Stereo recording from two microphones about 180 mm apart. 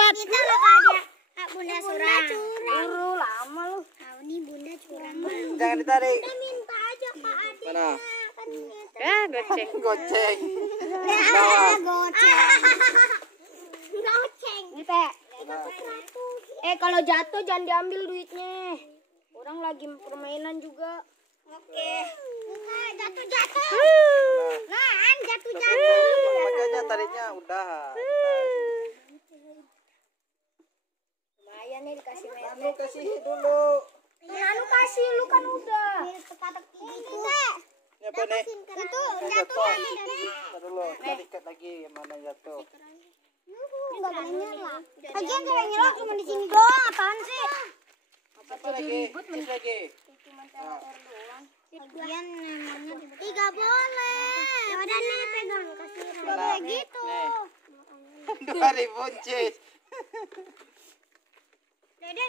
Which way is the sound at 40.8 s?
50° left (ahead or behind).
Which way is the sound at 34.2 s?
50° left (ahead or behind).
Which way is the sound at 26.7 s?
20° left (ahead or behind).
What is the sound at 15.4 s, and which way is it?
A child's voice, 40° left (ahead or behind).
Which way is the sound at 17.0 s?
20° left (ahead or behind).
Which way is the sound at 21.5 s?
55° left (ahead or behind).